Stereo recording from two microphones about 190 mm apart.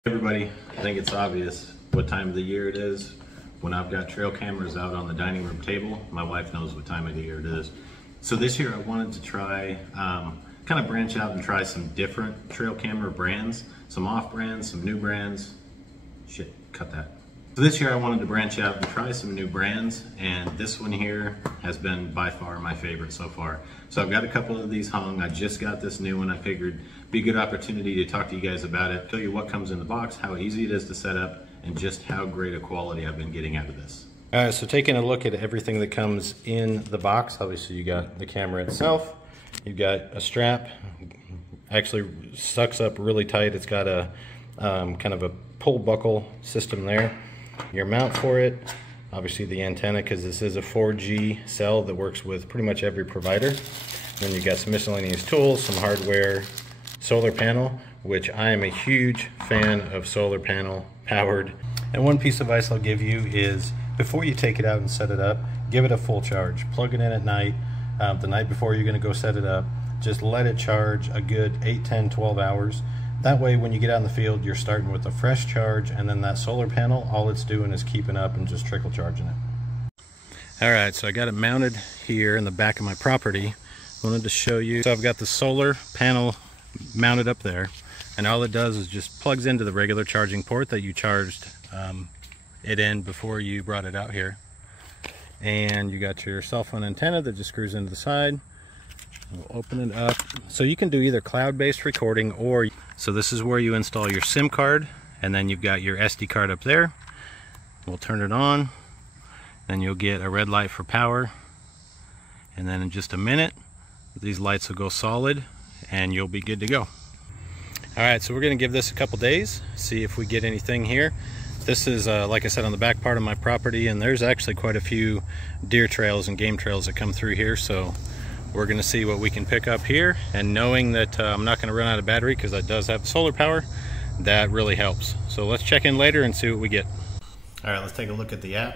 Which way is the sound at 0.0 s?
Centre (ahead or behind).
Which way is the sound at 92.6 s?
Centre (ahead or behind).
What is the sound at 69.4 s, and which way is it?
A man's voice, 5° right (ahead or behind).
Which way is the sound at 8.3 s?
Centre (ahead or behind).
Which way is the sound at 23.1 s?
Centre (ahead or behind).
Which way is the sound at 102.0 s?
5° left (ahead or behind).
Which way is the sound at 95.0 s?
10° right (ahead or behind).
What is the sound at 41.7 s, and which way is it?
A man's voice, 10° left (ahead or behind).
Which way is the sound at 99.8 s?
25° right (ahead or behind).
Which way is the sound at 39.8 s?
5° left (ahead or behind).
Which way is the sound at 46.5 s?
10° left (ahead or behind).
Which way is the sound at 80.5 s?
5° left (ahead or behind).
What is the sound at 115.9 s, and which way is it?
Speech, centre (ahead or behind).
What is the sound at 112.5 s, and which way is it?
Speech, centre (ahead or behind).